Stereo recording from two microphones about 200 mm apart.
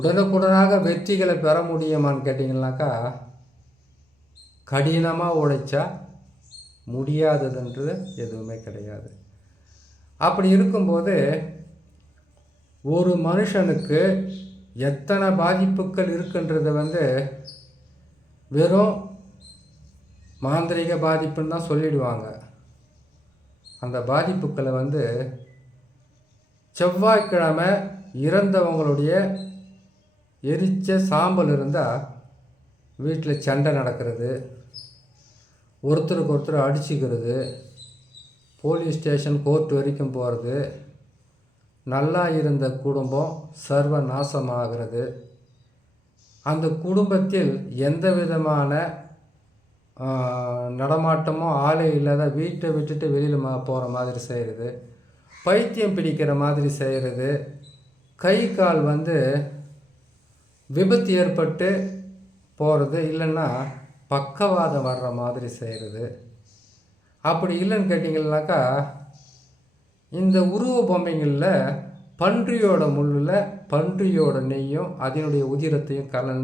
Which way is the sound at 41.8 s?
15° left (ahead or behind).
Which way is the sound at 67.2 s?
15° left (ahead or behind).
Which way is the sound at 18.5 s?
15° left (ahead or behind).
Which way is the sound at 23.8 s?
15° left (ahead or behind).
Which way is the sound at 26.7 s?
15° left (ahead or behind).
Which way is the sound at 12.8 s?
10° left (ahead or behind).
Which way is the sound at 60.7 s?
15° left (ahead or behind).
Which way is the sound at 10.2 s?
10° left (ahead or behind).